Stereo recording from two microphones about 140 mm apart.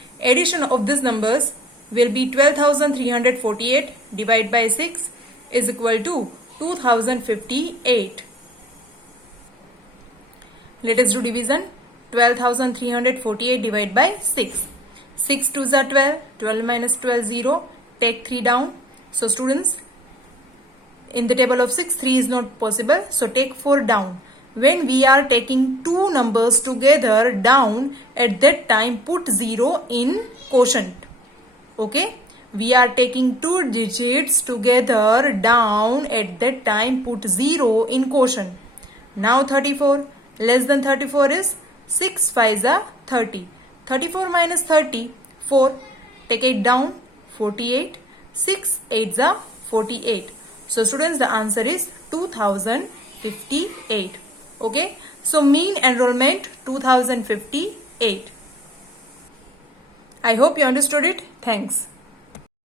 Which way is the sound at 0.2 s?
35° right (ahead or behind).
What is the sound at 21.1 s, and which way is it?
A woman's voice, 30° right (ahead or behind).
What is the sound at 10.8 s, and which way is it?
A woman's voice, 35° right (ahead or behind).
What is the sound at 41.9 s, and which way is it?
A woman's voice, 25° right (ahead or behind).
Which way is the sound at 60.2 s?
25° right (ahead or behind).